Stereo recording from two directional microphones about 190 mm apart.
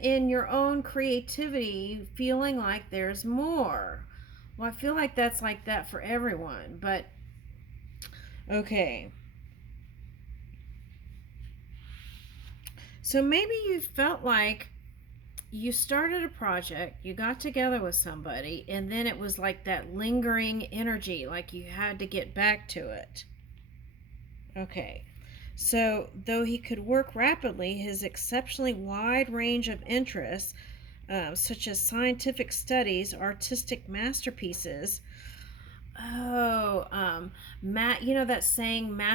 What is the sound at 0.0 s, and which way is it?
Speech, 45° left (ahead or behind).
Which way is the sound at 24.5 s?
55° left (ahead or behind).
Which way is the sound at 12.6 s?
50° left (ahead or behind).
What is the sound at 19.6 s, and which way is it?
Speech, 45° left (ahead or behind).